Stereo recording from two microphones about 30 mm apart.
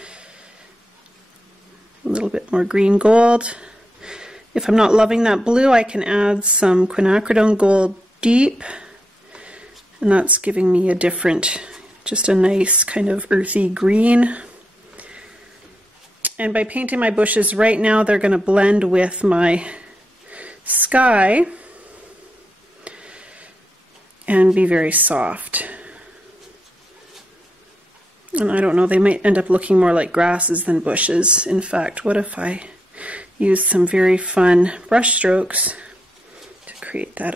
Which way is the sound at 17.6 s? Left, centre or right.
Right.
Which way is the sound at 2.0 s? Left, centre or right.
Right.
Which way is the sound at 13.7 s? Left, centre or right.
Right.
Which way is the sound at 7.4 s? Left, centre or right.
Right.